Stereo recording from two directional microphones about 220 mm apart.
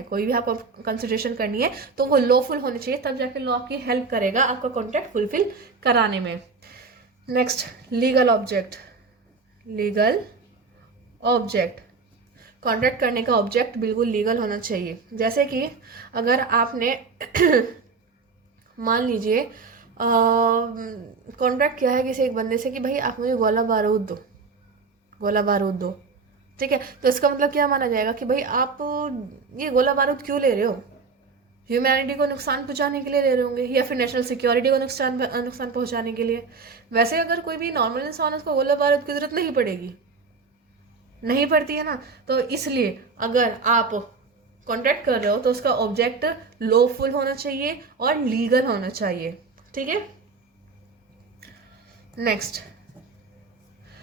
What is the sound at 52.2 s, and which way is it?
A woman's voice, 45° right (ahead or behind).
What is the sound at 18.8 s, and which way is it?
A woman's voice, 40° right (ahead or behind).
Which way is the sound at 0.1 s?
40° right (ahead or behind).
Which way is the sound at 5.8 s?
50° right (ahead or behind).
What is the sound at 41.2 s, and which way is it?
A woman's voice, 45° right (ahead or behind).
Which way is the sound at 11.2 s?
45° right (ahead or behind).